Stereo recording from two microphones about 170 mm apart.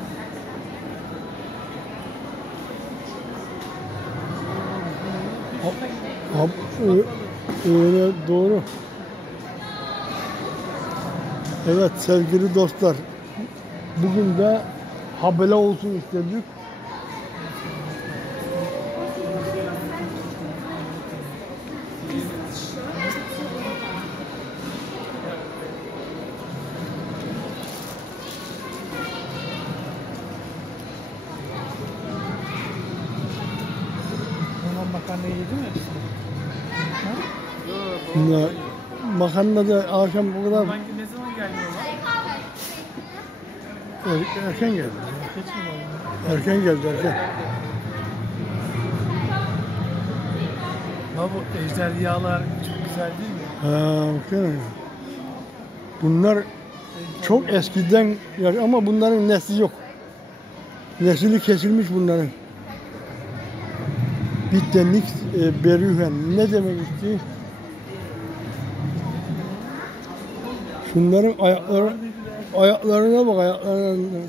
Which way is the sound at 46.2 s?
10° right (ahead or behind).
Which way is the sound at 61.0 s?
30° right (ahead or behind).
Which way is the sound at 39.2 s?
25° right (ahead or behind).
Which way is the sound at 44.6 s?
10° right (ahead or behind).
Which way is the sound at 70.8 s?
40° right (ahead or behind).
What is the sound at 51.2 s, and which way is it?
Speech, 10° right (ahead or behind).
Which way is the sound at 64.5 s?
25° right (ahead or behind).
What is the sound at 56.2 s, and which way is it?
Speech, 15° right (ahead or behind).